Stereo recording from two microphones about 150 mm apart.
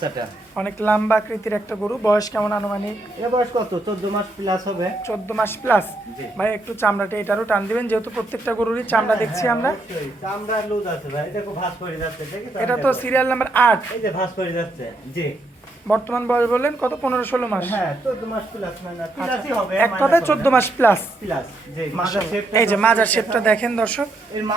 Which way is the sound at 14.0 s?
80° left.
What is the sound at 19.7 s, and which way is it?
Speech, 15° left (ahead or behind).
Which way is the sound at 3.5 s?
25° right (ahead or behind).